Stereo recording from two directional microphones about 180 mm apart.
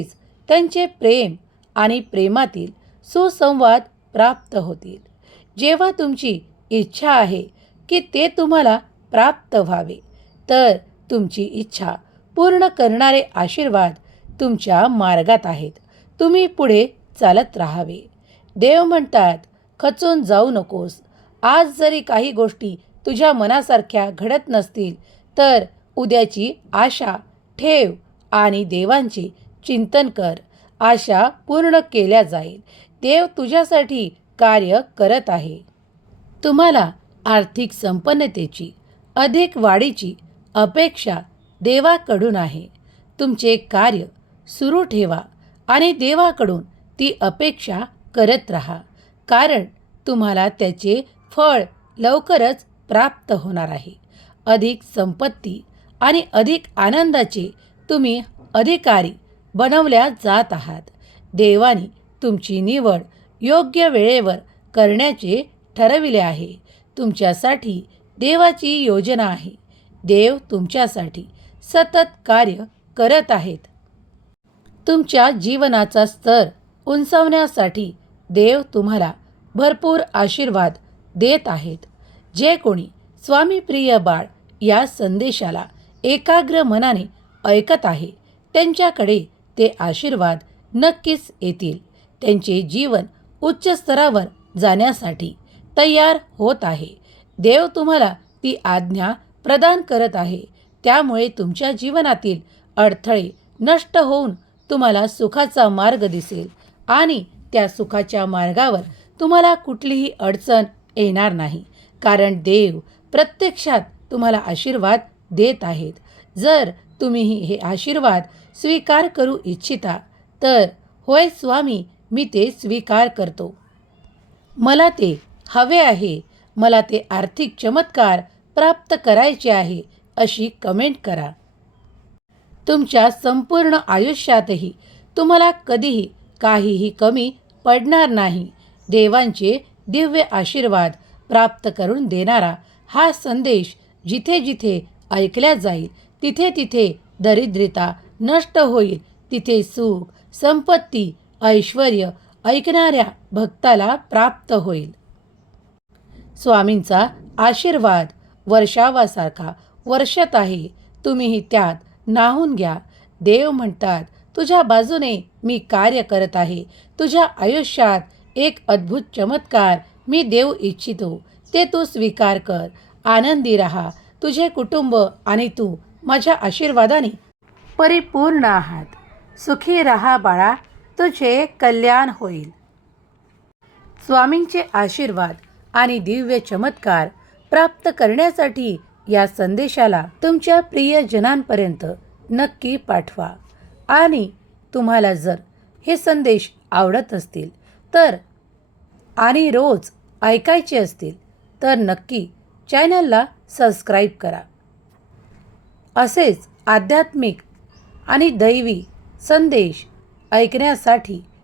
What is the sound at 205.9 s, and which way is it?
A woman's voice, 15° right (ahead or behind).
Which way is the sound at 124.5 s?
30° right (ahead or behind).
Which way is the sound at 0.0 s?
30° right (ahead or behind).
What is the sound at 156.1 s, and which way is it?
A woman's voice, 30° right (ahead or behind).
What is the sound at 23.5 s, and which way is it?
A woman's voice, 30° right (ahead or behind).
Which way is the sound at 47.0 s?
30° right (ahead or behind).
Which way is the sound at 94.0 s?
30° right (ahead or behind).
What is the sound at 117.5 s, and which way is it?
Speech, 30° right (ahead or behind).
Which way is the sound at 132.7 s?
25° right (ahead or behind).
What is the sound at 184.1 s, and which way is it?
A woman's voice, 15° right (ahead or behind).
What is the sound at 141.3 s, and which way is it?
A woman's voice, 30° right (ahead or behind).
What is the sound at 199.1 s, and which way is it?
A woman's voice, 15° right (ahead or behind).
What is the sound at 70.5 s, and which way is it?
A woman's voice, 30° right (ahead or behind).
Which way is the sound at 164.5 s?
30° right (ahead or behind).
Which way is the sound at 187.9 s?
15° right (ahead or behind).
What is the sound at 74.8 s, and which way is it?
A woman's voice, 30° right (ahead or behind).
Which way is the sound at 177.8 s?
20° right (ahead or behind).